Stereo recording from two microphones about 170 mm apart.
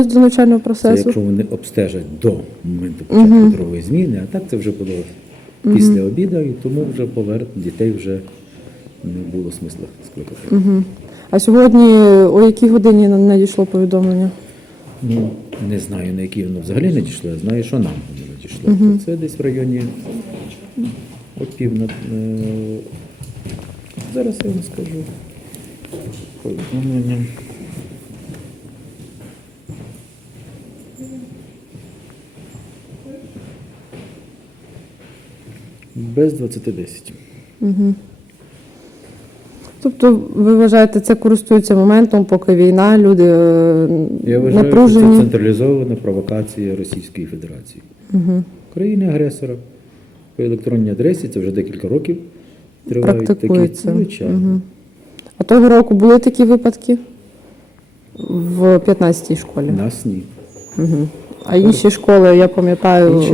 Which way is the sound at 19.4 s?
10° right (ahead or behind).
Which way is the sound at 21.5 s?
10° right (ahead or behind).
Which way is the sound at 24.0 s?
60° right (ahead or behind).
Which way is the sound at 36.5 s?
20° right (ahead or behind).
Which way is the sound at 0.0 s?
20° right (ahead or behind).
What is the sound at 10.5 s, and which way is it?
A man's voice, 20° right (ahead or behind).